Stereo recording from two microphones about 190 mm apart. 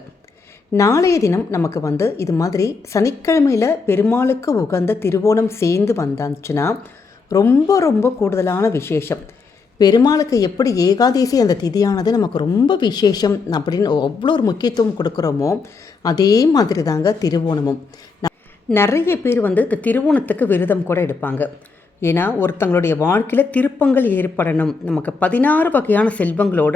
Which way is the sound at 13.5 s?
20° left (ahead or behind).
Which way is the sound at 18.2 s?
20° left (ahead or behind).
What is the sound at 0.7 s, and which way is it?
A woman's voice, 15° left (ahead or behind).